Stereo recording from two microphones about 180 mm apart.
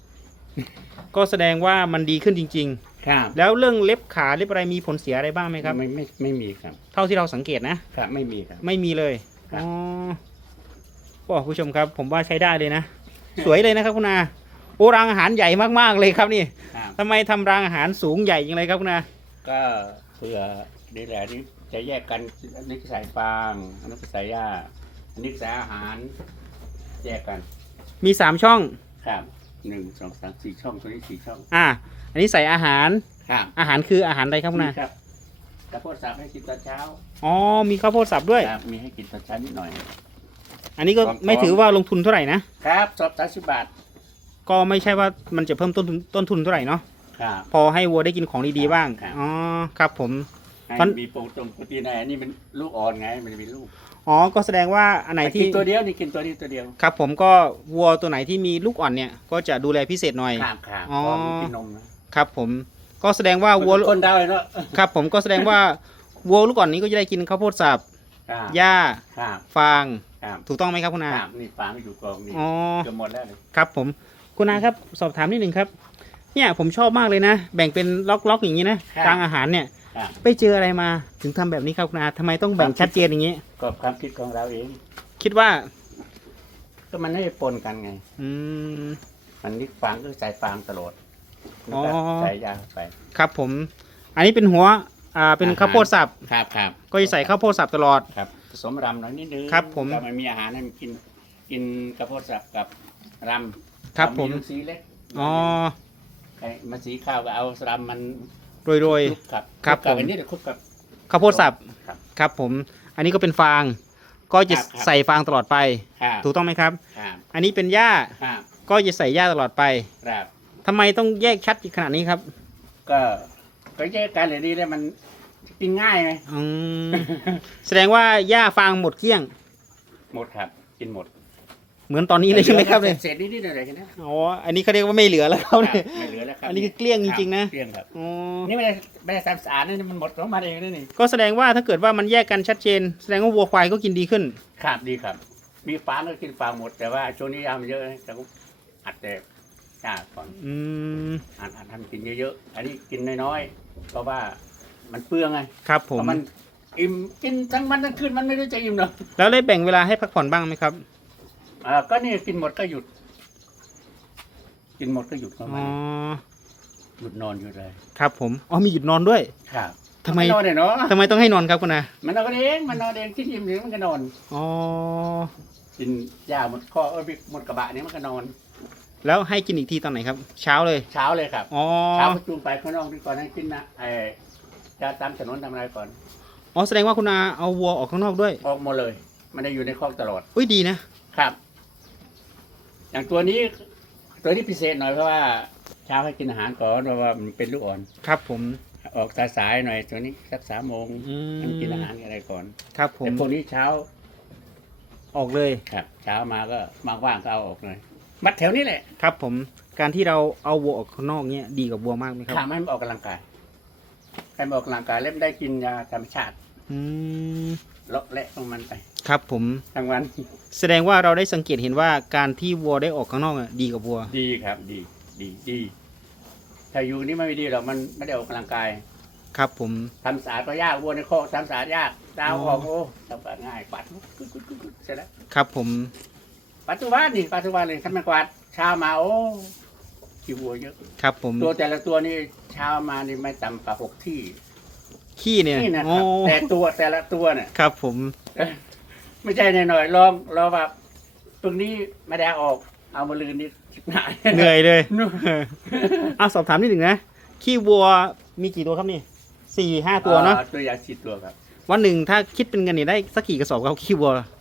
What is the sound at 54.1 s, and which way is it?
Speech, 20° right (ahead or behind).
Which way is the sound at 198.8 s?
55° left (ahead or behind).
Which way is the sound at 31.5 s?
5° left (ahead or behind).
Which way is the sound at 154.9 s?
15° left (ahead or behind).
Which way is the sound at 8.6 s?
Centre (ahead or behind).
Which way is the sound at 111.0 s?
5° right (ahead or behind).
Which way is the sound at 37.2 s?
5° left (ahead or behind).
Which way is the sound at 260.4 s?
15° left (ahead or behind).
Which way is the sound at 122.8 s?
15° left (ahead or behind).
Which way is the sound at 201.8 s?
55° left (ahead or behind).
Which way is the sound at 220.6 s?
Centre (ahead or behind).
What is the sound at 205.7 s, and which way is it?
Speech, 60° left (ahead or behind).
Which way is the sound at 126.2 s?
10° right (ahead or behind).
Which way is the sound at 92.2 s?
20° left (ahead or behind).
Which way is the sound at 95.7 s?
Centre (ahead or behind).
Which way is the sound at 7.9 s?
65° left (ahead or behind).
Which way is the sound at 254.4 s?
5° left (ahead or behind).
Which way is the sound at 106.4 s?
25° left (ahead or behind).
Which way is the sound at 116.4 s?
10° right (ahead or behind).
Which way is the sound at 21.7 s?
35° left (ahead or behind).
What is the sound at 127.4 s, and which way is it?
Speech, centre (ahead or behind).